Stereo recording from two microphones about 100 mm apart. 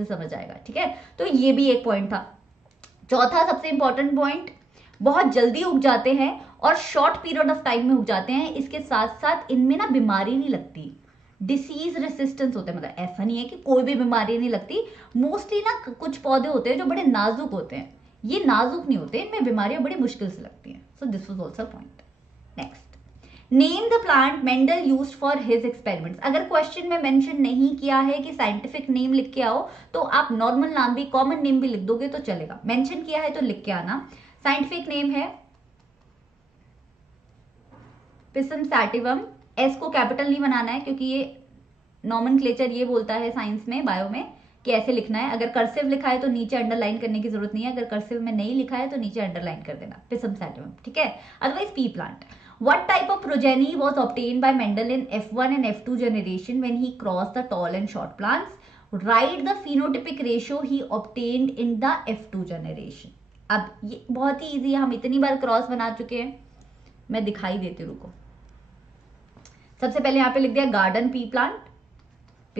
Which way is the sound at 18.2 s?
5° left (ahead or behind).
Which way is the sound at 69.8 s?
10° left (ahead or behind).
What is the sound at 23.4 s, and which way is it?
A woman's voice, 5° left (ahead or behind).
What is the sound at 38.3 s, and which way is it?
A woman's voice, 5° left (ahead or behind).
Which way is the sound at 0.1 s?
5° left (ahead or behind).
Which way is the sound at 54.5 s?
5° left (ahead or behind).